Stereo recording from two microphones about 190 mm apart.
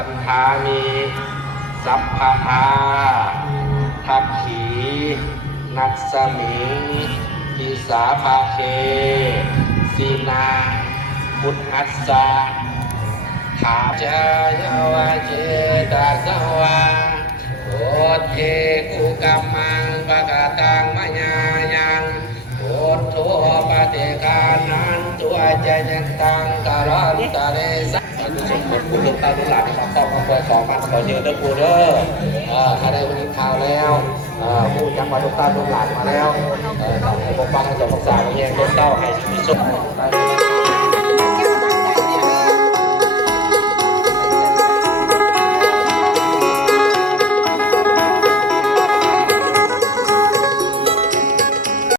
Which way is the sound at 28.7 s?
60° left (ahead or behind).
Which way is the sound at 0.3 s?
10° right (ahead or behind).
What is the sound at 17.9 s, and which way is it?
Mantra, 55° left (ahead or behind).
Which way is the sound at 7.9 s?
25° left (ahead or behind).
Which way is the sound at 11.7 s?
30° left (ahead or behind).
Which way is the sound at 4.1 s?
5° left (ahead or behind).